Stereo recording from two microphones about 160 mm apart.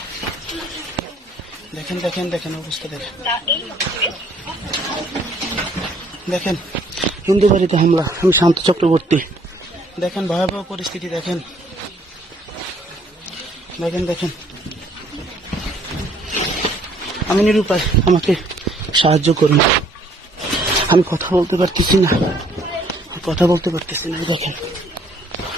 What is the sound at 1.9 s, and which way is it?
Speech, centre (ahead or behind).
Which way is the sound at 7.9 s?
15° right (ahead or behind).